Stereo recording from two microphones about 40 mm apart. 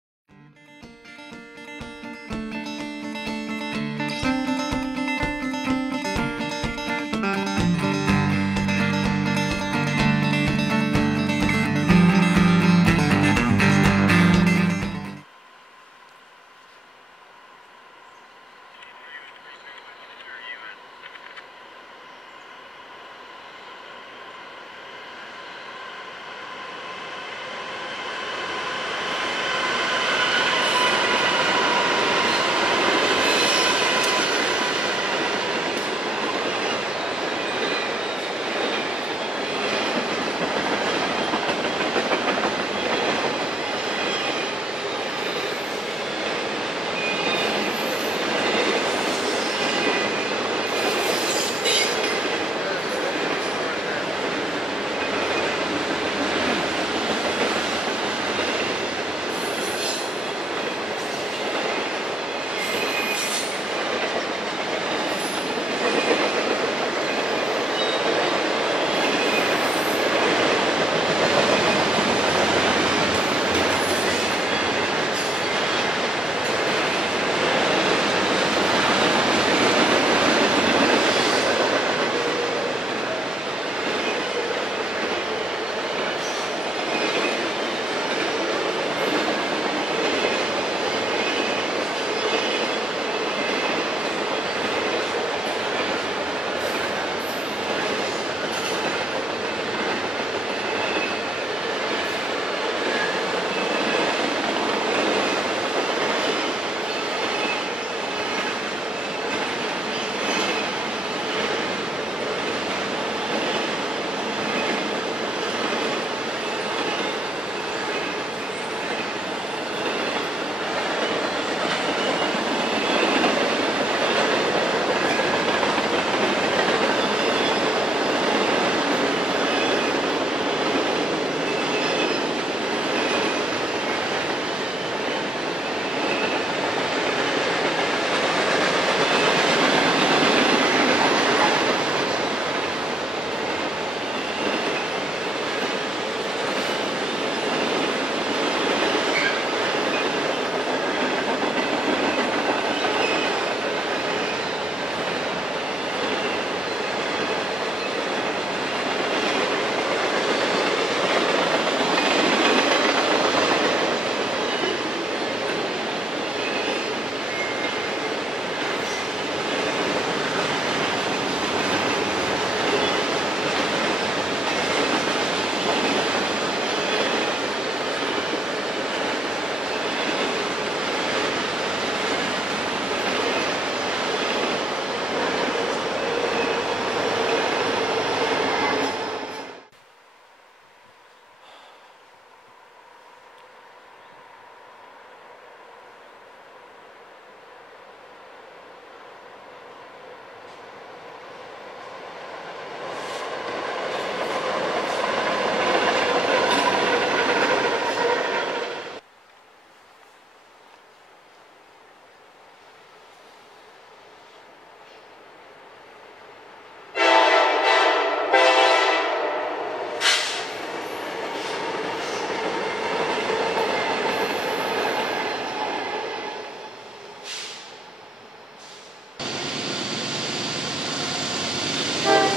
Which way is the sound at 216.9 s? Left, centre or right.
Centre.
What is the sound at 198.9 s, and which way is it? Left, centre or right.
Train, centre.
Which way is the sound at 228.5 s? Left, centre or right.
Right.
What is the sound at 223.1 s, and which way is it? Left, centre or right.
Train, centre.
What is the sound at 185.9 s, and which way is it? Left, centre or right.
Train, centre.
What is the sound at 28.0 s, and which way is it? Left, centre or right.
Train, centre.